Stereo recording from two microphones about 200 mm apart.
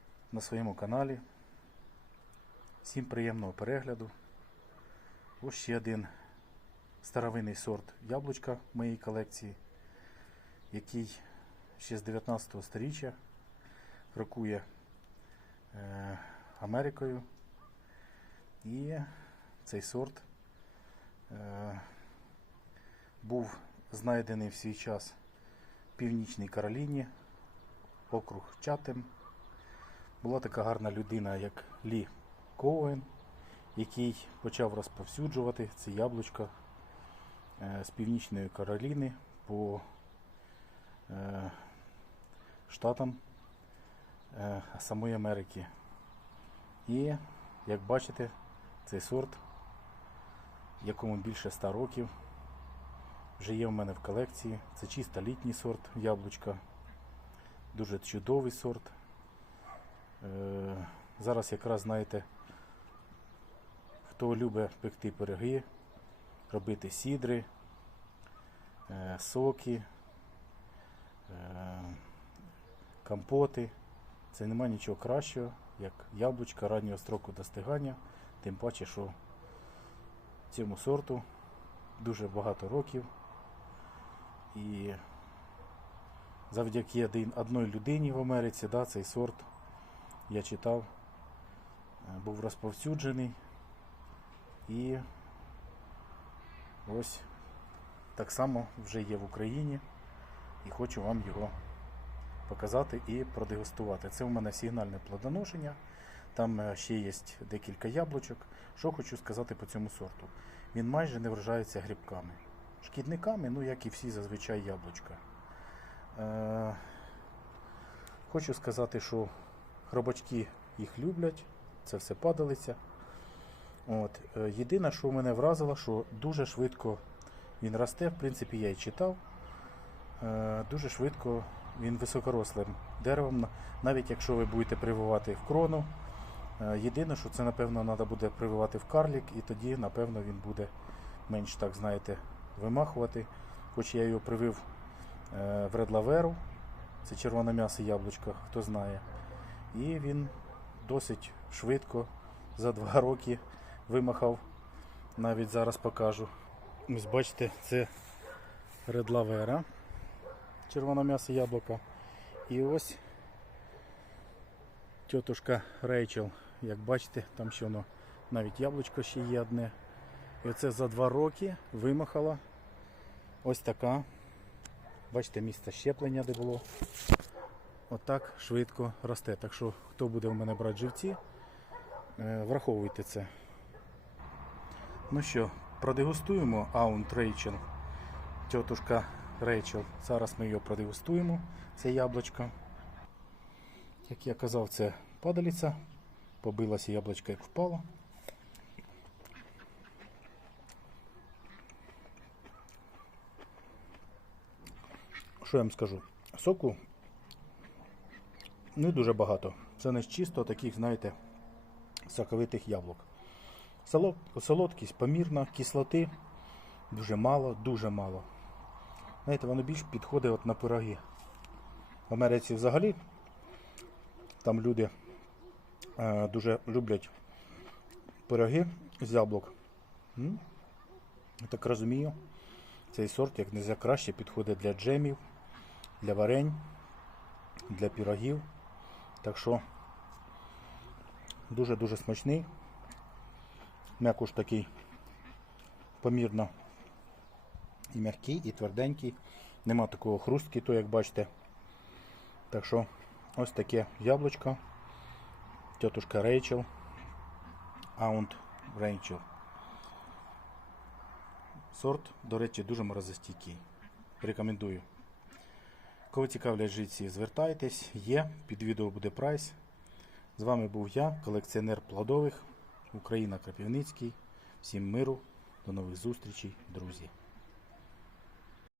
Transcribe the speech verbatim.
на своєму каналі. Всім приємного перегляду. Ось ще один старовинний сорт яблучка в моїй колекції, який ще з дев'ятнадцятого сторіччя рокує е, Америкою. І цей сорт е, був знайдений в свій час в Північній Кароліні, округ Чатем. Була така гарна людина, як Лі Коуен, який почав розповсюджувати ці яблучка з Північної Кароліни по е, штатам е, самої Америки. І, як бачите, цей сорт, якому більше ста років, вже є в мене в колекції. Це чисто літній сорт яблучка. Дуже чудовий сорт. Е, зараз якраз, знаєте, хто любить пекти пироги, робити сідри, е, соки, е, компоти. Це нема нічого кращого, як яблучка раннього строку достигання. Тим паче, що цьому сорту дуже багато років. І завдяки один, одній людині в Америці, да, цей сорт, я читав, був розповсюджений. І ось так само вже є в Україні. І хочу вам його показати і продегустувати. Це у мене сигнальне плодоношення. Там ще є декілька яблучок. Що хочу сказати по цьому сорту. Він майже не вражається грибками. Шкідниками, ну як і всі зазвичай яблучка. Е, хочу сказати, що хробачки їх люблять. Це все падалиця. От. Єдине, що мене вразило, що дуже швидко він росте. В принципі, я і читав. Е, дуже швидко він високорослим деревом. Навіть якщо ви будете прививати в крону. Єдине, що це, напевно, треба буде прививати в карлік, і тоді, напевно, він буде менш, так, знаєте, вимахувати. Хоч я його привив в редлаверу, це червоном'ясе яблучко, хто знає. І він досить швидко, за два роки вимахав. Навіть зараз покажу. Ось бачите, це редлавера, червоном'ясе яблуко. І ось тітушка Рейчел, як бачите, там ще воно, навіть яблучко ще є одне. І оце за два роки вимахала ось така, бачите, місце щеплення де було. Отак швидко росте. Так що, хто буде у мене брати живці, враховуйте це. Ну що, продегустуємо Aunt Rachel, тітушка Рейчел. Зараз ми його продегустуємо, це яблучко. Як я казав, це падалиця, побилося яблучко, як впало. Що я вам скажу? Соку не дуже багато. Це не чисто таких, знаєте, соковитих яблук. Солодкість помірна, кислоти дуже мало, дуже мало. Знаєте, воно більш підходить от на пироги. В Америці взагалі там люди е, дуже люблять пироги з яблук. М? Я так розумію, цей сорт як не краще підходить для джемів, для варень, для пирогів. Так що дуже-дуже смачний. М'якуш такий помірно і м'який, і тверденький. Нема такого хрустки, то як бачите. Так що ось таке яблучко. Тітушка Рейчел. Aunt Rachel. Сорт, до речі, дуже морозостійкий. Рекомендую. Коли цікавлять живці, звертайтесь. Є, під відео буде прайс. З вами був я, колекціонер плодових. Україна Крапивницький. Всім миру. До нових зустрічей, друзі.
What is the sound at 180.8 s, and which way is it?
Speech, 15° left (ahead or behind).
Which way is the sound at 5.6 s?
5° left (ahead or behind).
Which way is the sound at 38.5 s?
5° right (ahead or behind).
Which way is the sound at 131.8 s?
15° left (ahead or behind).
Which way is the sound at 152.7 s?
15° left (ahead or behind).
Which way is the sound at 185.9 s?
Centre (ahead or behind).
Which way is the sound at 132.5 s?
Centre (ahead or behind).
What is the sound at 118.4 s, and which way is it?
Speech, 20° left (ahead or behind).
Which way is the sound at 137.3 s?
Centre (ahead or behind).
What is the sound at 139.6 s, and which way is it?
Speech, 15° left (ahead or behind).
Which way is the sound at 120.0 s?
15° left (ahead or behind).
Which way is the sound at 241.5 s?
5° left (ahead or behind).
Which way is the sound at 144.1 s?
Centre (ahead or behind).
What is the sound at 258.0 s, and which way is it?
Speech, centre (ahead or behind).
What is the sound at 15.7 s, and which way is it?
Speech, 5° left (ahead or behind).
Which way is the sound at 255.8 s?
5° left (ahead or behind).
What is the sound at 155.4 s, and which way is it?
Speech, 10° left (ahead or behind).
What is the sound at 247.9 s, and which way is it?
Speech, 15° left (ahead or behind).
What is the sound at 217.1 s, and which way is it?
Speech, 5° left (ahead or behind).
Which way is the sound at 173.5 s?
Centre (ahead or behind).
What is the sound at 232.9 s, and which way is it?
Speech, centre (ahead or behind).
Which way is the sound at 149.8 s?
15° left (ahead or behind).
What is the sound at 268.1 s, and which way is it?
Speech, 5° left (ahead or behind).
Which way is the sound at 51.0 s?
10° left (ahead or behind).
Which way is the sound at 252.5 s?
5° left (ahead or behind).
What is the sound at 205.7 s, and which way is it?
Speech, 5° left (ahead or behind).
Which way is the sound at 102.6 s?
Centre (ahead or behind).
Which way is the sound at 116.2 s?
Centre (ahead or behind).